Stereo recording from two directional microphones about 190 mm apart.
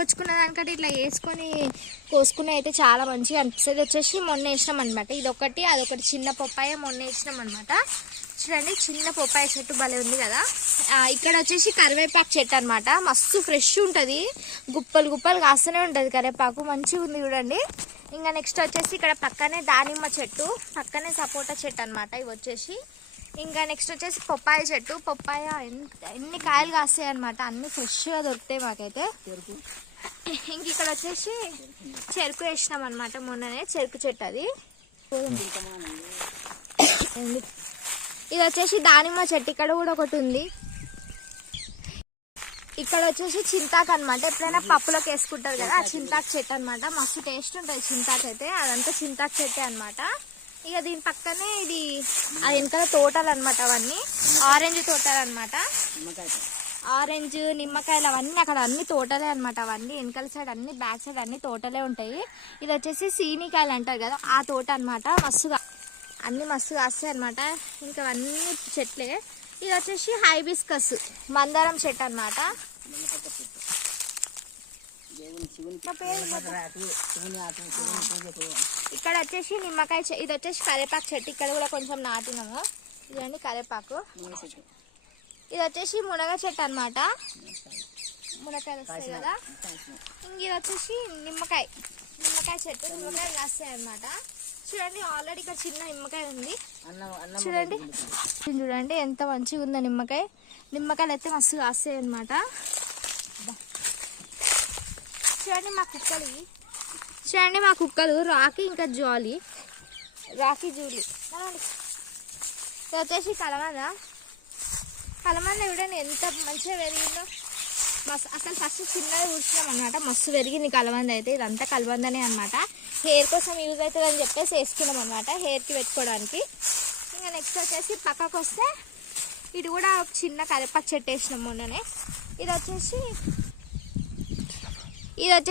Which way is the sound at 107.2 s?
65° left (ahead or behind).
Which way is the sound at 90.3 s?
65° left (ahead or behind).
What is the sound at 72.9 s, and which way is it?
Speech, 10° left (ahead or behind).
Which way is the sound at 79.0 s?
55° left (ahead or behind).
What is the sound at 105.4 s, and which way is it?
Speech, 65° left (ahead or behind).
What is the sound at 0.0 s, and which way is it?
Speech, 55° right (ahead or behind).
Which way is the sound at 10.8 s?
35° right (ahead or behind).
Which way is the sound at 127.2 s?
45° left (ahead or behind).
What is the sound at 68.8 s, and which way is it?
Speech, 55° left (ahead or behind).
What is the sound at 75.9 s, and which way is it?
Speech, 25° left (ahead or behind).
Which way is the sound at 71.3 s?
25° left (ahead or behind).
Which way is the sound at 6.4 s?
20° right (ahead or behind).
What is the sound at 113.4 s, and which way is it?
Speech, 10° left (ahead or behind).